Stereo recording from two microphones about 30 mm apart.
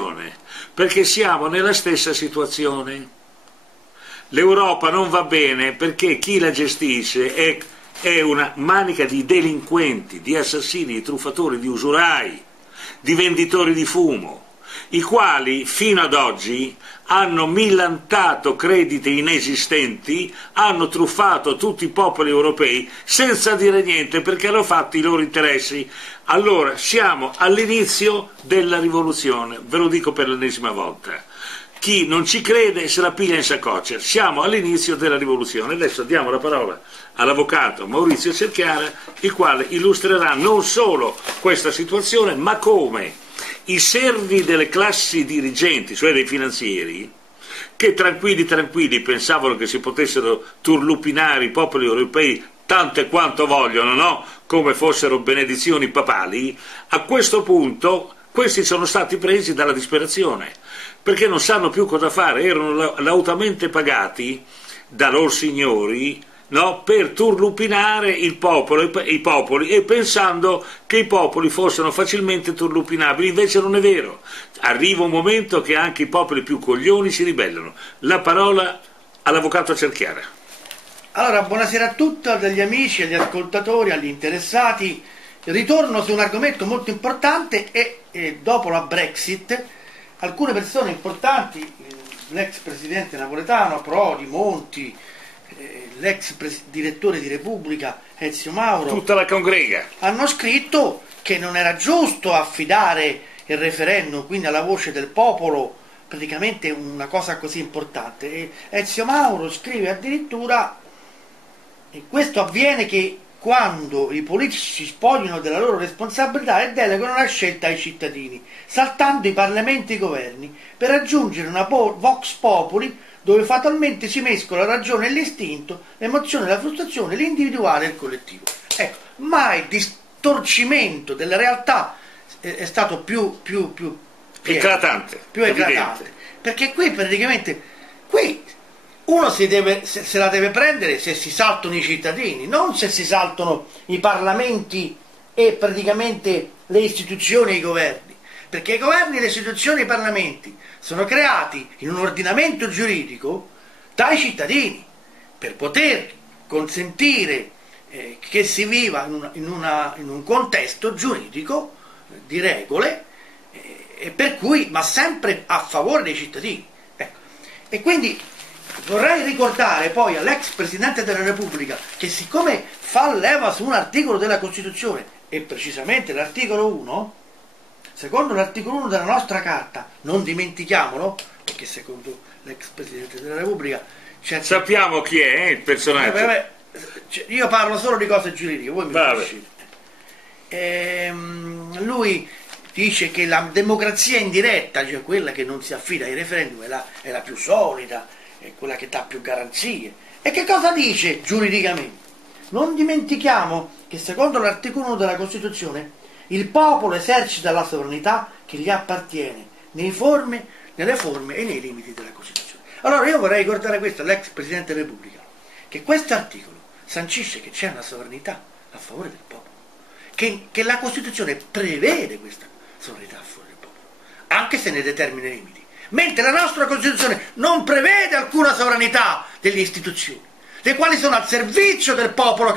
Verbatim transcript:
perché siamo nella stessa situazione. L'Europa non va bene perché chi la gestisce è, è una manica di delinquenti, di assassini, di truffatori, di usurai, di venditori di fumo, i quali fino ad oggi hanno millantato crediti inesistenti, hanno truffato tutti i popoli europei senza dire niente perché hanno fatto i loro interessi. Allora siamo all'inizio della rivoluzione, ve lo dico per l'ennesima volta. Chi non ci crede se la piglia in saccoccia. Siamo all'inizio della rivoluzione. Adesso diamo la parola all'avvocato Maurizio Cerchiara, il quale illustrerà non solo questa situazione, ma come i servi delle classi dirigenti, cioè dei finanzieri, che tranquilli tranquilli pensavano che si potessero turlupinare i popoli europei tanto e quanto vogliono, no? Come fossero benedizioni papali, a questo punto questi sono stati presi dalla disperazione, perché non sanno più cosa fare, erano lautamente pagati da loro signori, no, per turlupinare il popolo, i popoli, e pensando che i popoli fossero facilmente turlupinabili. Invece non è vero. Arriva un momento che anche i popoli più coglioni si ribellano. La parola all'avvocato Cerchiara. Allora, buonasera a tutti, agli amici, agli ascoltatori, agli interessati. Ritorno su un argomento molto importante e, e dopo la Brexit alcune persone importanti, l'ex presidente napoletano, Prodi, Monti, l'ex direttore di Repubblica Ezio Mauro, tutta la congrega, hanno scritto che non era giusto affidare il referendum, quindi alla voce del popolo, praticamente una cosa così importante. E Ezio Mauro scrive addirittura: e questo avviene che quando i politici si spogliano della loro responsabilità e delegano la scelta ai cittadini, saltando i parlamenti e i governi, per raggiungere una vox populi dove fatalmente si mescola la ragione e l'istinto, l'emozione, la frustrazione, l'individuale e il collettivo. Ecco, mai distorcimento della realtà è stato più, più, più eclatante, più eclatante, perché qui praticamente qui uno si deve, se, se la deve prendere se si saltano i cittadini, non se si saltano i parlamenti e praticamente le istituzioni e i governi, perché i governi, le istituzioni e i parlamenti sono creati in un ordinamento giuridico dai cittadini per poter consentire eh, che si viva in, una, in, una, in un contesto giuridico eh, di regole eh, e per cui, ma sempre a favore dei cittadini. Ecco. E quindi vorrei ricordare poi all'ex Presidente della Repubblica che, siccome fa leva su un articolo della Costituzione, e precisamente l'articolo uno, secondo l'articolo uno della nostra Carta, non dimentichiamolo, perché secondo l'ex Presidente della Repubblica certo, sappiamo chi è eh, il personaggio. Eh, beh, beh, io parlo solo di cose giuridiche, voi mi conoscete. Ehm, lui dice che la democrazia indiretta, cioè quella che non si affida ai referendum, è la, è la più solida, è quella che dà più garanzie. E che cosa dice giuridicamente? Non dimentichiamo che secondo l'articolo uno della Costituzione il popolo esercita la sovranità che gli appartiene nei forme, nelle forme e nei limiti della Costituzione. Allora io vorrei ricordare questo all'ex Presidente della Repubblica, che questo articolo sancisce che c'è una sovranità a favore del popolo, che, che la Costituzione prevede questa sovranità a favore del popolo, anche se ne determina i limiti, mentre la nostra Costituzione non prevede alcuna sovranità delle istituzioni, le quali sono al servizio del popolo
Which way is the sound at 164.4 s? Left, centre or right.
Centre.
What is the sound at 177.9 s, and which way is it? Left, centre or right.
Speech, right.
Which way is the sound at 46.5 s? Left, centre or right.
Centre.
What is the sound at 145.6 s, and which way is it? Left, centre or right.
Speech, right.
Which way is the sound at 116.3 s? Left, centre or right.
Centre.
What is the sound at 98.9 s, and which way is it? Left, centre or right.
Speech, centre.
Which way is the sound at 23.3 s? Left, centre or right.
Centre.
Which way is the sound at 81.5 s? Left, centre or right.
Right.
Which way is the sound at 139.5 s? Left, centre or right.
Centre.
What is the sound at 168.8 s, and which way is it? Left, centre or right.
Speech, centre.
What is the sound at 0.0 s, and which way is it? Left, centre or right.
Speech, centre.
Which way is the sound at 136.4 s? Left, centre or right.
Centre.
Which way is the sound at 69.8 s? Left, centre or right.
Centre.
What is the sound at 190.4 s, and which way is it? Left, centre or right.
Speech, centre.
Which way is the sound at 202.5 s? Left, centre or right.
Right.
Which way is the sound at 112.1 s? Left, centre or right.
Right.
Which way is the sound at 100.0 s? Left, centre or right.
Centre.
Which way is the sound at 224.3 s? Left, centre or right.
Centre.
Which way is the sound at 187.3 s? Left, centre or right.
Centre.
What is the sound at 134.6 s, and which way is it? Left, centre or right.
Speech, centre.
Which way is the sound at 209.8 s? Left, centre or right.
Right.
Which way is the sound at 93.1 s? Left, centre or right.
Centre.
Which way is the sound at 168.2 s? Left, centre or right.
Right.